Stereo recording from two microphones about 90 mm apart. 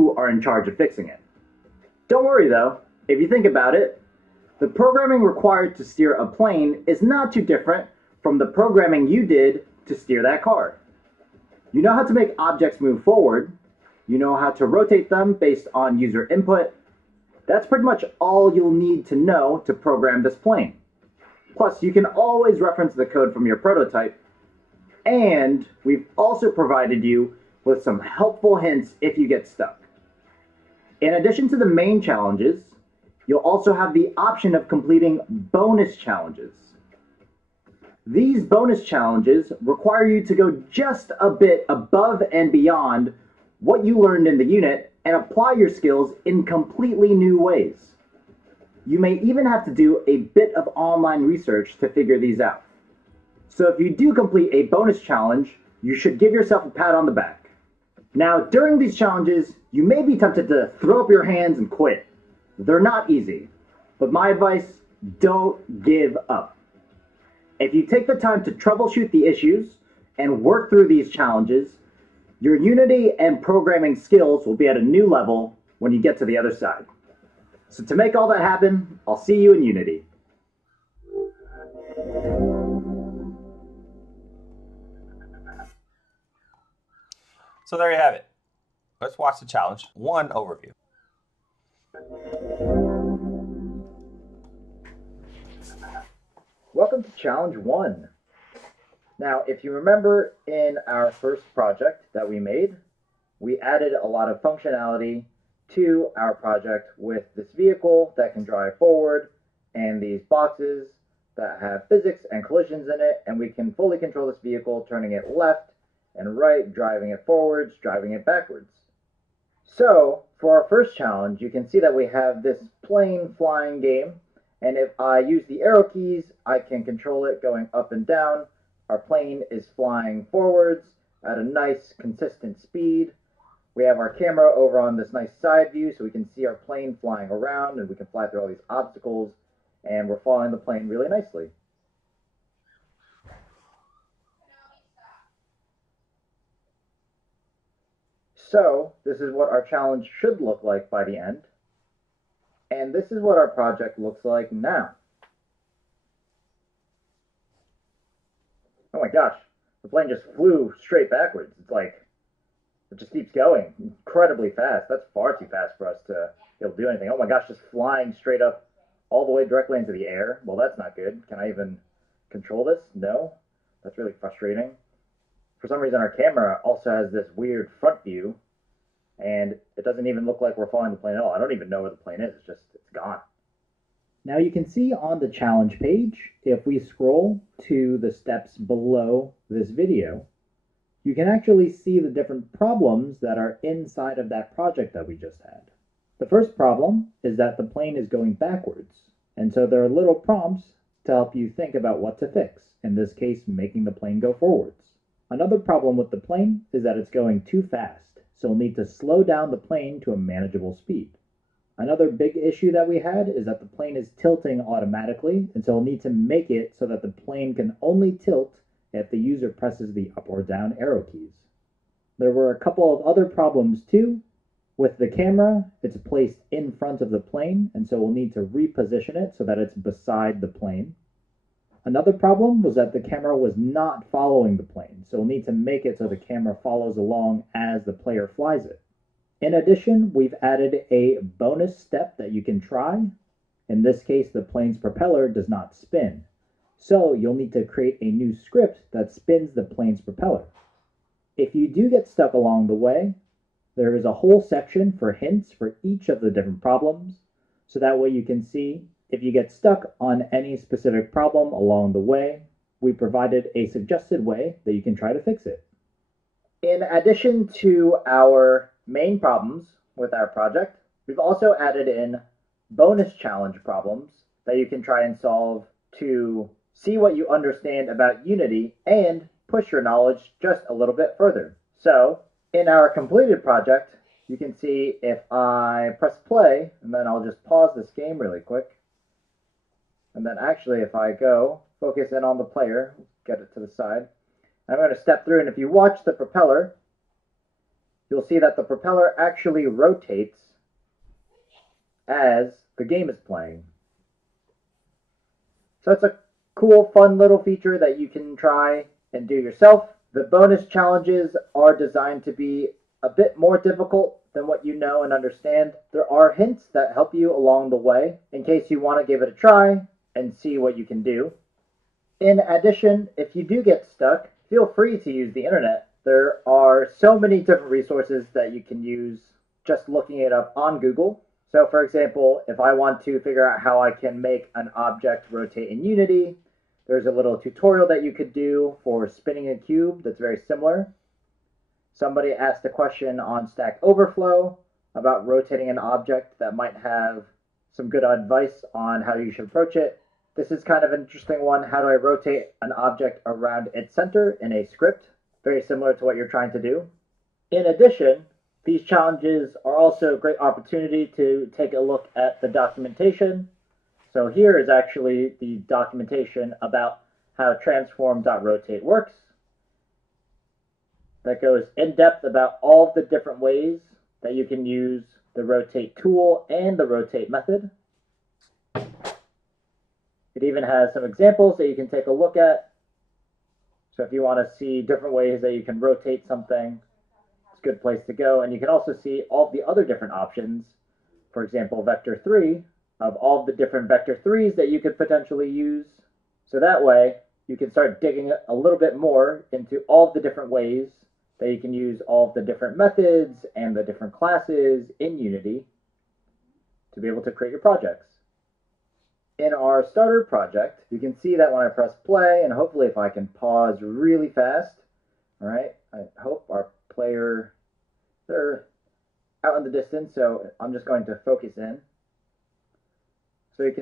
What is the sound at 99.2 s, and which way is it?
Speech, 25° right (ahead or behind).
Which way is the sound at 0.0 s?
20° right (ahead or behind).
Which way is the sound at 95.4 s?
25° right (ahead or behind).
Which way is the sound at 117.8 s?
25° right (ahead or behind).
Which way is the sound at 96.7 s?
20° right (ahead or behind).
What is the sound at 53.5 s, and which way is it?
Speech, 25° right (ahead or behind).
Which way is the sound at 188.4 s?
25° right (ahead or behind).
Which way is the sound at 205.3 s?
25° right (ahead or behind).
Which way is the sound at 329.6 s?
30° right (ahead or behind).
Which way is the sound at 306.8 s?
25° right (ahead or behind).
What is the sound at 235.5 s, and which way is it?
Speech, 25° right (ahead or behind).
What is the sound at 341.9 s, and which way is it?
Speech, 25° right (ahead or behind).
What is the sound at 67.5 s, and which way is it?
Speech, 25° right (ahead or behind).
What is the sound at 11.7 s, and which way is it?
Speech, 25° right (ahead or behind).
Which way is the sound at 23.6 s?
25° right (ahead or behind).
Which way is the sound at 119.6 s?
25° right (ahead or behind).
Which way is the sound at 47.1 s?
25° right (ahead or behind).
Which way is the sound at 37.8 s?
25° right (ahead or behind).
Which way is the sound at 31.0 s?
25° right (ahead or behind).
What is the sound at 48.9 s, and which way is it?
Speech, 25° right (ahead or behind).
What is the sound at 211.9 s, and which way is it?
Speech, 25° right (ahead or behind).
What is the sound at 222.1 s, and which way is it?
Speech, 25° right (ahead or behind).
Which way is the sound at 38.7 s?
25° right (ahead or behind).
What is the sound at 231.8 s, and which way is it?
Speech, 25° right (ahead or behind).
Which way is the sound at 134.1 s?
25° right (ahead or behind).